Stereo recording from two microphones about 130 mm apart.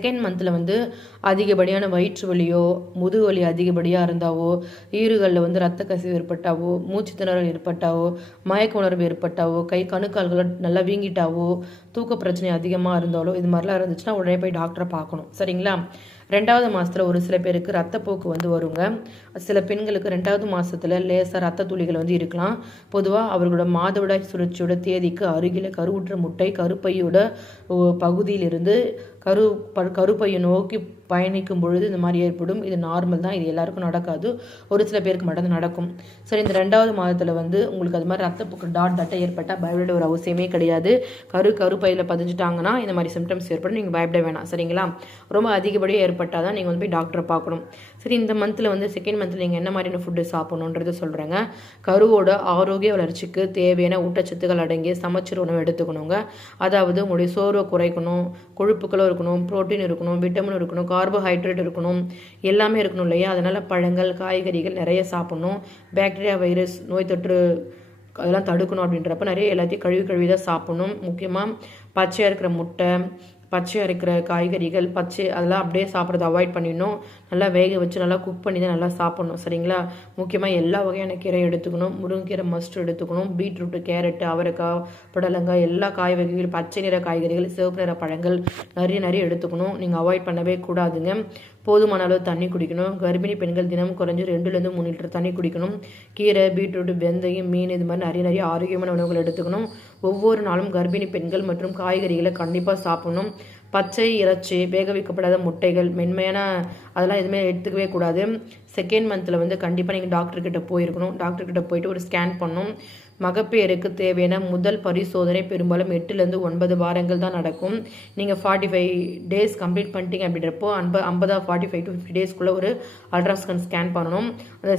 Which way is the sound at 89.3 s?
Centre (ahead or behind).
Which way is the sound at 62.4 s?
10° left (ahead or behind).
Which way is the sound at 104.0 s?
15° left (ahead or behind).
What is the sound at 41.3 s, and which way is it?
A woman's voice, 15° right (ahead or behind).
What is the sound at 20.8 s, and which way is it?
Speech, centre (ahead or behind).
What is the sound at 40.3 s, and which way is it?
A woman's voice, 10° right (ahead or behind).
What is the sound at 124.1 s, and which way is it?
A woman's voice, centre (ahead or behind).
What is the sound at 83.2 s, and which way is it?
A woman's voice, 5° left (ahead or behind).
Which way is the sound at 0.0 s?
Centre (ahead or behind).